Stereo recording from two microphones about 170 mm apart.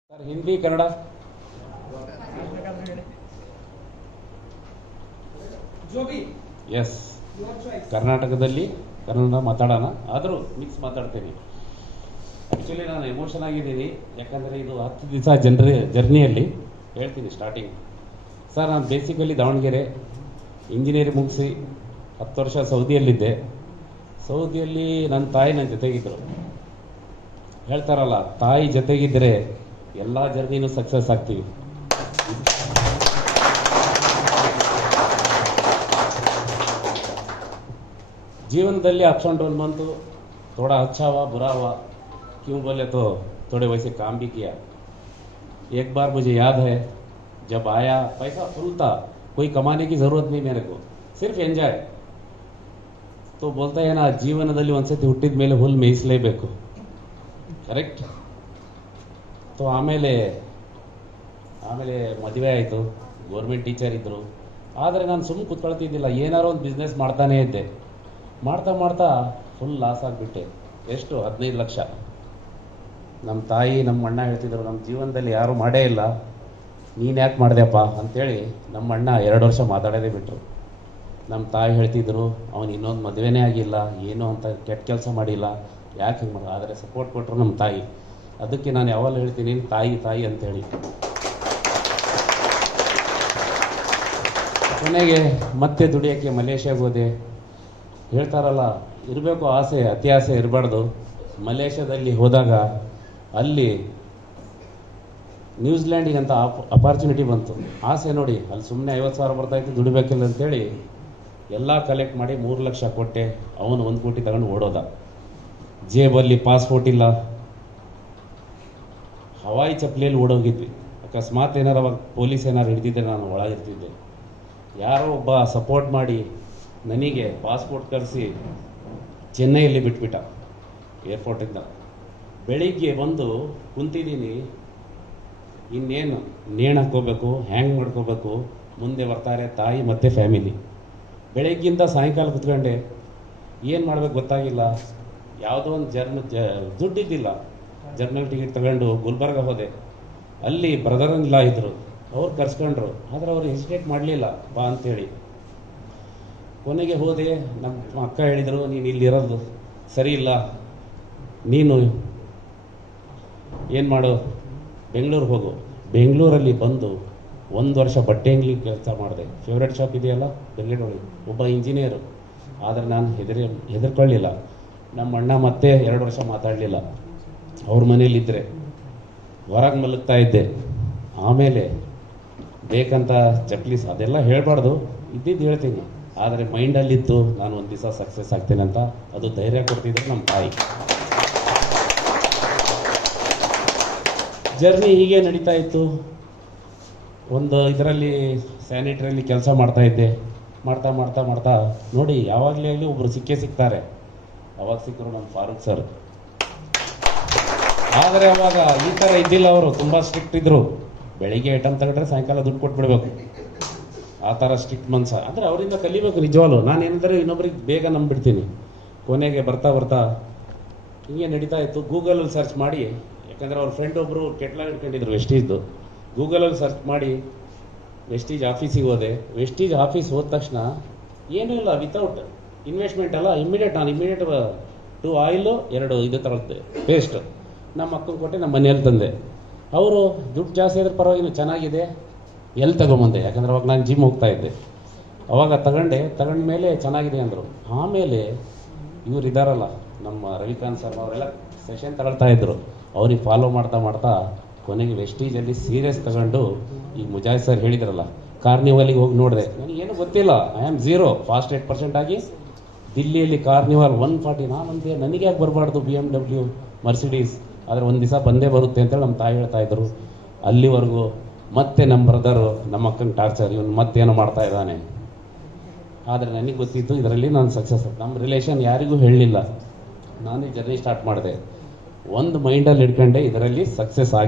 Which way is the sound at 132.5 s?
45° right (ahead or behind).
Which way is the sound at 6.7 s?
35° right (ahead or behind).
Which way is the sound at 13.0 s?
35° right (ahead or behind).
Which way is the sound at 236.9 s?
35° right (ahead or behind).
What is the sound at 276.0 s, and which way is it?
A man's voice, 30° right (ahead or behind).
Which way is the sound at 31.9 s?
70° left (ahead or behind).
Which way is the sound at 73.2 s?
25° right (ahead or behind).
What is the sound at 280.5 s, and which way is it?
A man's voice, 30° right (ahead or behind).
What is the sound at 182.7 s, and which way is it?
A man's voice, 45° right (ahead or behind).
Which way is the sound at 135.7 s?
45° right (ahead or behind).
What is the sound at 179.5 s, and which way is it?
A man's voice, 45° right (ahead or behind).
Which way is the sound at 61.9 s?
35° right (ahead or behind).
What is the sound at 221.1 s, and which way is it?
A man's voice, 35° right (ahead or behind).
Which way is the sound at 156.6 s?
45° right (ahead or behind).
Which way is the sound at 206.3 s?
60° left (ahead or behind).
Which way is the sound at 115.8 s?
40° right (ahead or behind).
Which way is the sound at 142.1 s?
45° right (ahead or behind).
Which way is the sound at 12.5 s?
35° right (ahead or behind).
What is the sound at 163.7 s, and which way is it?
A man's voice, 45° right (ahead or behind).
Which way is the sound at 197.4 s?
45° right (ahead or behind).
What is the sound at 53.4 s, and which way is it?
A man's voice, 35° right (ahead or behind).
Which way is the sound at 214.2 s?
45° right (ahead or behind).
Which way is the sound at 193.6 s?
50° left (ahead or behind).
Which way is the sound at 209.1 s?
45° right (ahead or behind).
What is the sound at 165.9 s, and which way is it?
A man's voice, 45° right (ahead or behind).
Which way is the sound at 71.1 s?
35° right (ahead or behind).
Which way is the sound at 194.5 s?
45° right (ahead or behind).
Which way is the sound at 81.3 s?
30° right (ahead or behind).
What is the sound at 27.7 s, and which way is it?
A man's voice, 35° right (ahead or behind).